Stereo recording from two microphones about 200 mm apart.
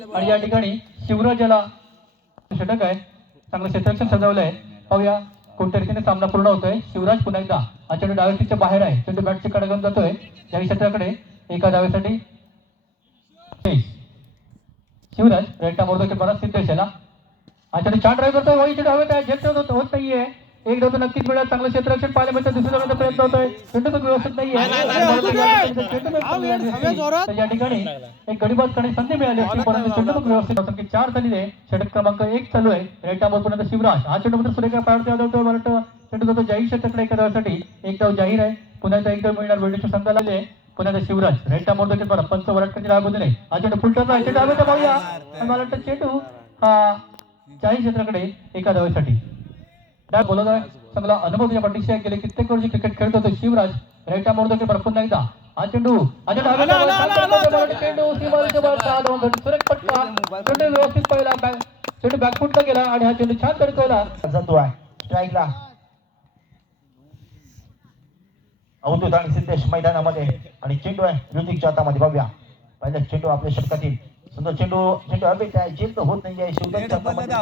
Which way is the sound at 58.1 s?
45° right (ahead or behind).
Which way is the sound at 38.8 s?
70° right (ahead or behind).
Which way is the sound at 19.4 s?
65° right (ahead or behind).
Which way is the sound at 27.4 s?
55° right (ahead or behind).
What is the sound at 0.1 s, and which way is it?
A woman's voice, 55° right (ahead or behind).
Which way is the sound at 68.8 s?
55° right (ahead or behind).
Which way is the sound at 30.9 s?
70° right (ahead or behind).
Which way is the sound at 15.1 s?
60° right (ahead or behind).